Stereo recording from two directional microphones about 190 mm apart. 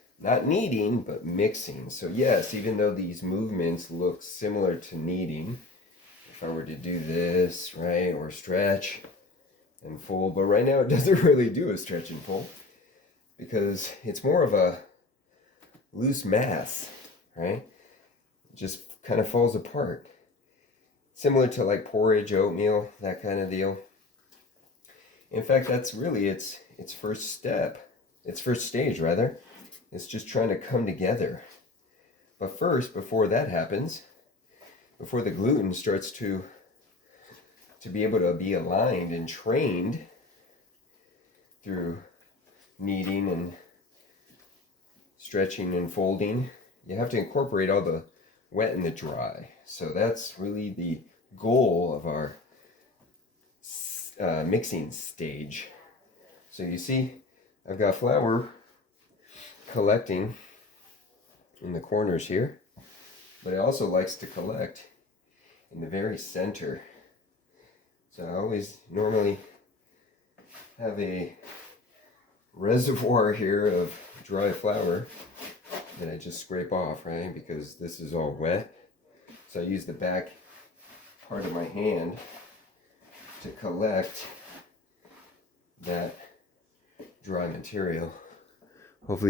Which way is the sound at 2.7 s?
45° left (ahead or behind).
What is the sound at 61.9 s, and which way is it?
Speech, 40° left (ahead or behind).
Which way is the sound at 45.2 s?
40° left (ahead or behind).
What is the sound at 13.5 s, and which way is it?
Speech, 40° left (ahead or behind).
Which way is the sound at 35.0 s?
45° left (ahead or behind).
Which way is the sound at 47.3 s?
45° left (ahead or behind).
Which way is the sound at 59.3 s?
40° left (ahead or behind).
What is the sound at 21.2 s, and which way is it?
Speech, 40° left (ahead or behind).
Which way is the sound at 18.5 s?
35° left (ahead or behind).